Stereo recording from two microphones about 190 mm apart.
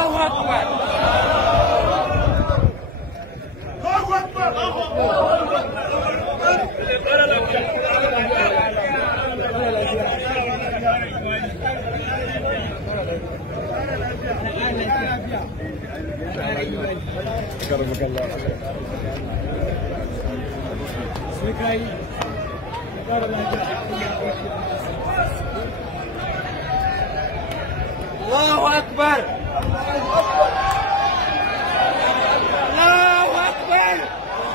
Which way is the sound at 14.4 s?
40° left (ahead or behind).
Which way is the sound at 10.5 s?
40° right (ahead or behind).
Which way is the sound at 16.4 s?
60° left (ahead or behind).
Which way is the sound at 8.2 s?
55° left (ahead or behind).